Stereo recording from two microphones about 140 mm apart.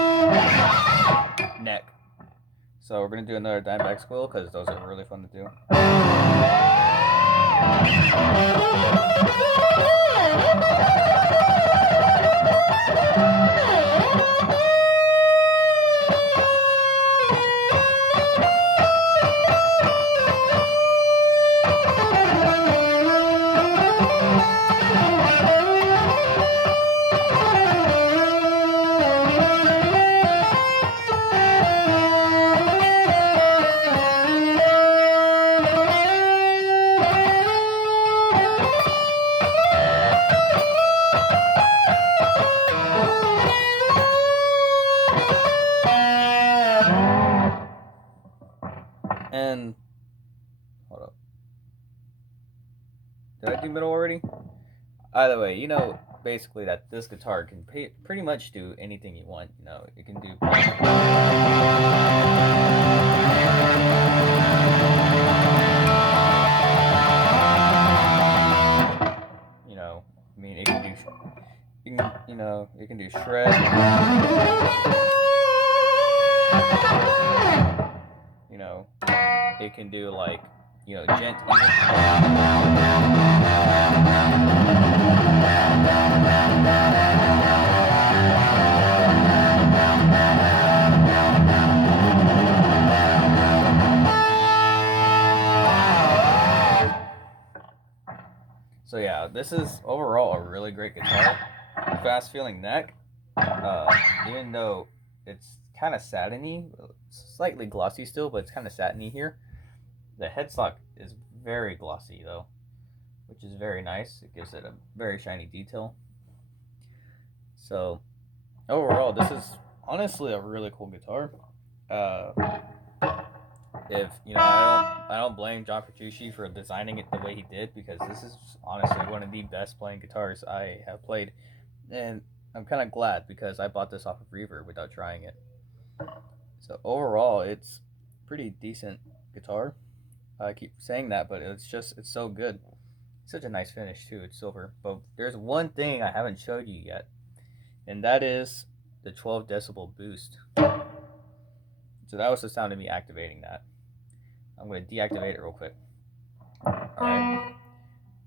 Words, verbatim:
neck. So we're going to do another Dimebag squeal because those are really fun to do. And hold up. Did I do middle already? Either way, you know basically that this guitar can pay, pretty much do anything you want. You know, it can do you know, I mean it can do you can, you know, it can do shred. You know, it can do like, you know, gent. So yeah, this is overall a really great guitar. Fast feeling neck, uh, even though it's kind of satiny, slightly glossy still, but it's kind of satiny here. The headstock is very glossy though, which is very nice. It gives it a very shiny detail. So overall, this is honestly a really cool guitar. Uh, if you know, I don't, I don't blame John Petrucci for designing it the way he did, because this is honestly one of the best playing guitars I have played, and I'm kind of glad because I bought this off of Reverb without trying it. So overall, it's pretty decent guitar. I keep saying that, but it's just, it's so good. It's such a nice finish too. It's silver. But there's one thing I haven't showed you yet, and that is the twelve decibel boost. So that was the sound of me activating that. I'm going to deactivate it real quick. Alright.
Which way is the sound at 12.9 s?
25° left (ahead or behind).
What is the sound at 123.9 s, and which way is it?
Speech, 35° right (ahead or behind).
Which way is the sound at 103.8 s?
30° left (ahead or behind).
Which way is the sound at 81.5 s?
30° left (ahead or behind).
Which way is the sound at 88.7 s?
30° left (ahead or behind).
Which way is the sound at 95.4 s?
30° left (ahead or behind).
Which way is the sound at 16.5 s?
50° left (ahead or behind).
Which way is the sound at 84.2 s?
70° left (ahead or behind).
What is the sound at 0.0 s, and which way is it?
Music, 25° left (ahead or behind).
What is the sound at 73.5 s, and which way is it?
Music, 30° left (ahead or behind).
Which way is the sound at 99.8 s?
35° right (ahead or behind).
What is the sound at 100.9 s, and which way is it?
Speech, 30° left (ahead or behind).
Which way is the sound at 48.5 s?
30° left (ahead or behind).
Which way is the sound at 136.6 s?
35° right (ahead or behind).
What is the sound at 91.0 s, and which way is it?
Music, 65° left (ahead or behind).